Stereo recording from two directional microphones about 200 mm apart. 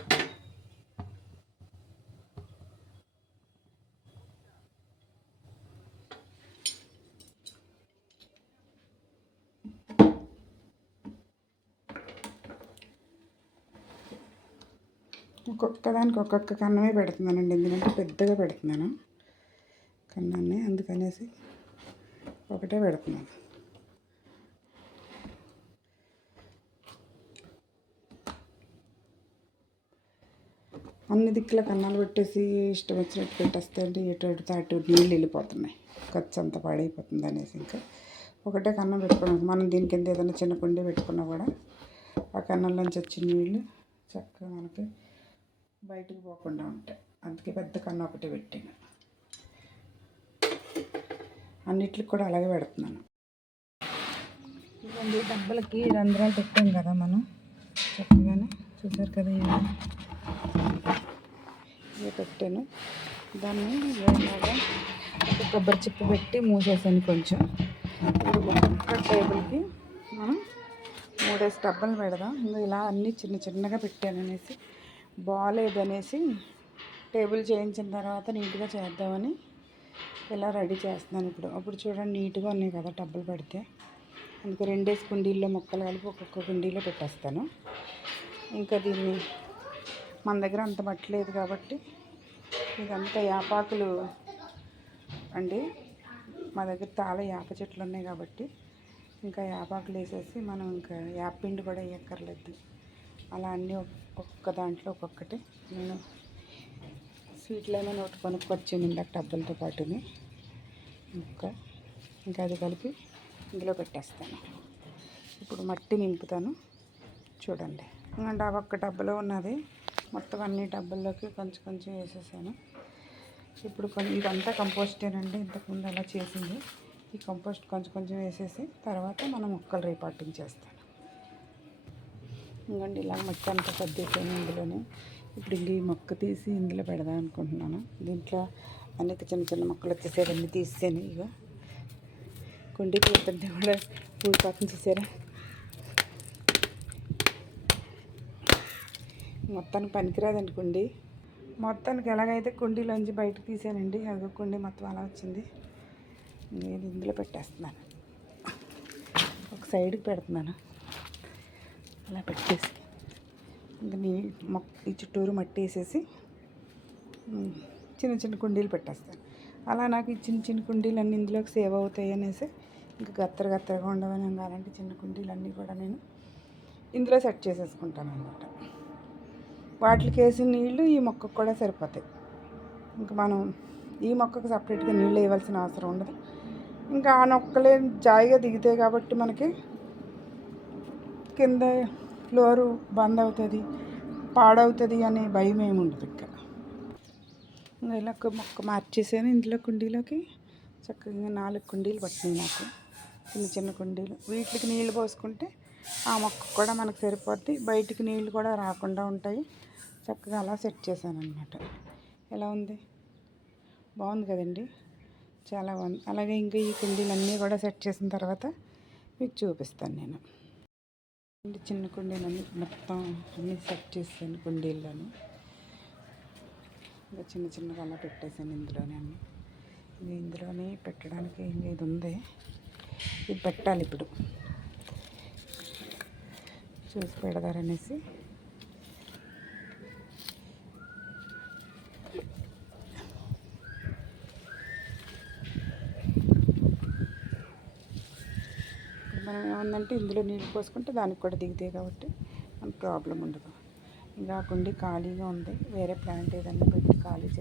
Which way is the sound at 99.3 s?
Centre (ahead or behind).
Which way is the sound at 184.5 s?
20° right (ahead or behind).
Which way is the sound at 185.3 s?
20° right (ahead or behind).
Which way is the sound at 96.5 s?
5° right (ahead or behind).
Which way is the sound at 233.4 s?
Centre (ahead or behind).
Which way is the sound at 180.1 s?
Centre (ahead or behind).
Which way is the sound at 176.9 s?
Centre (ahead or behind).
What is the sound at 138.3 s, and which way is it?
Speech, 30° right (ahead or behind).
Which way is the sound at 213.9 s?
5° left (ahead or behind).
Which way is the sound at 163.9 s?
5° right (ahead or behind).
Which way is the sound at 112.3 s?
Centre (ahead or behind).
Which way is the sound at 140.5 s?
10° right (ahead or behind).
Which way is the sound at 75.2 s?
5° right (ahead or behind).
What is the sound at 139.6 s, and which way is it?
Speech, 10° right (ahead or behind).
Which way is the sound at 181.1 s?
25° right (ahead or behind).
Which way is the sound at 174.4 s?
10° left (ahead or behind).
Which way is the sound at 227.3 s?
Centre (ahead or behind).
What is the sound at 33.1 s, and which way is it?
Speech, 40° left (ahead or behind).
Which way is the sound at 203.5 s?
5° left (ahead or behind).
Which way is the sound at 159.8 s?
10° left (ahead or behind).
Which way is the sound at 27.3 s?
50° left (ahead or behind).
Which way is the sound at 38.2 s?
10° left (ahead or behind).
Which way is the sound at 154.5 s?
Centre (ahead or behind).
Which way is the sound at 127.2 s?
5° right (ahead or behind).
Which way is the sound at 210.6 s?
Centre (ahead or behind).